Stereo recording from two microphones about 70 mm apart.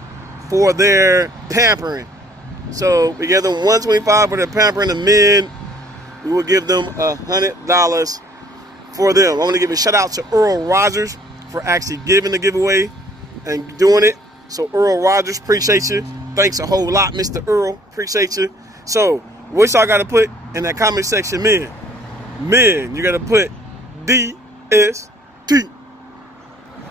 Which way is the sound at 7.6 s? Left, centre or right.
Right.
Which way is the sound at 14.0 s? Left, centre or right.
Right.